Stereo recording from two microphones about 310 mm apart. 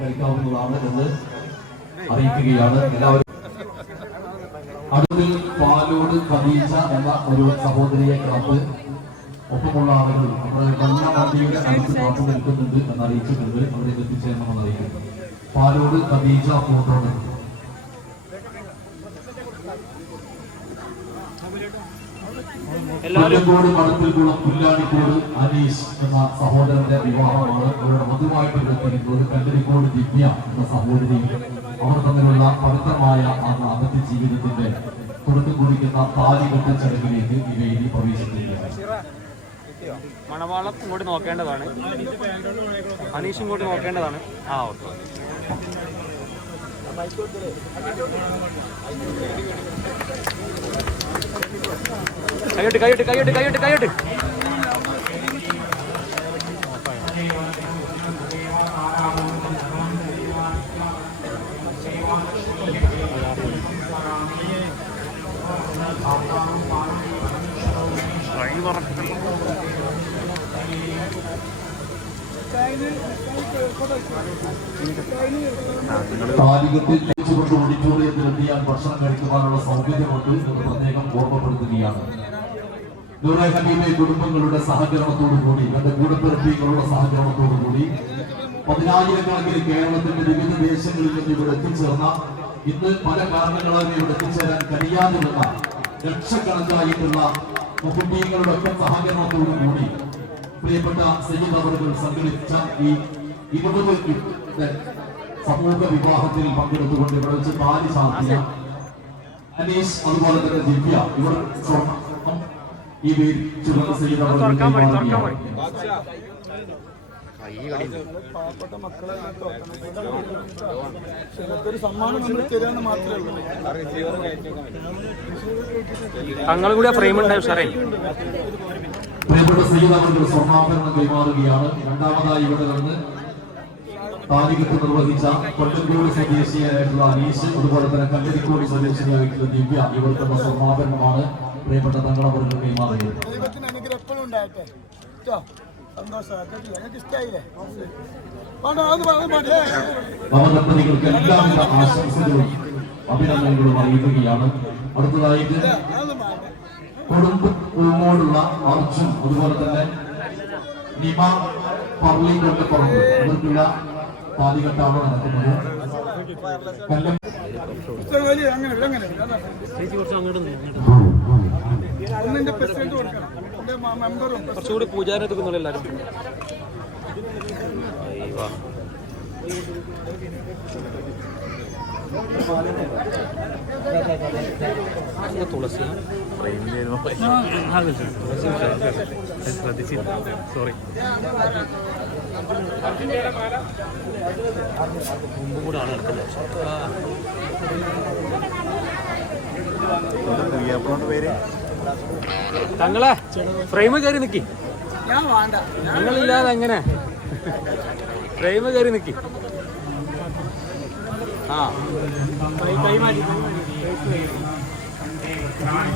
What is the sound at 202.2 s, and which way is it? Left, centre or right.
Speech, left.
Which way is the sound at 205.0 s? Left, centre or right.
Left.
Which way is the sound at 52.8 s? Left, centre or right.
Centre.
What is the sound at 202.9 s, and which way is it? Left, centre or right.
Speech, centre.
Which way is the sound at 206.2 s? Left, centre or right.
Centre.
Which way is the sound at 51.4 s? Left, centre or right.
Left.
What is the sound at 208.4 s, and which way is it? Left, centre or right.
Speech, centre.